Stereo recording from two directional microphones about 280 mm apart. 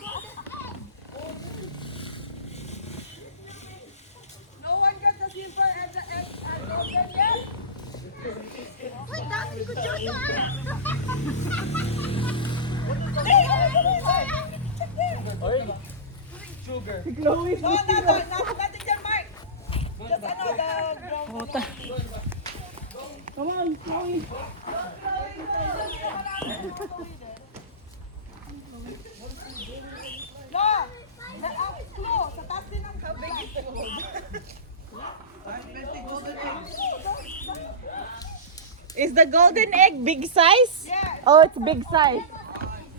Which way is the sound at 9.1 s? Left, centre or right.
Centre.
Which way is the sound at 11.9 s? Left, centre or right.
Left.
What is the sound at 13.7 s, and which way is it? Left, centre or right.
Music, left.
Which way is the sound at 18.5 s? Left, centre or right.
Left.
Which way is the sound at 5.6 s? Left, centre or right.
Left.